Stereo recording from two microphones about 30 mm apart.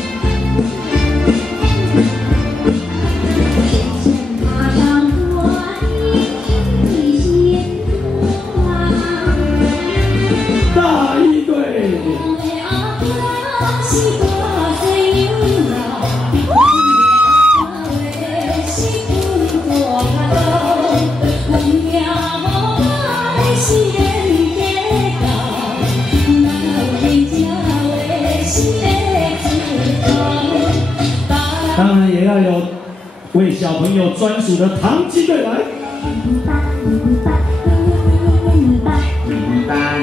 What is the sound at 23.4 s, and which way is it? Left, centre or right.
Music, centre.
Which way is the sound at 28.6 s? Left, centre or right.
Centre.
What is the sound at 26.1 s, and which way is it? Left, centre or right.
Music, centre.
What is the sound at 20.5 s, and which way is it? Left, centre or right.
Music, centre.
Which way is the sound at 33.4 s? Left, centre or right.
Centre.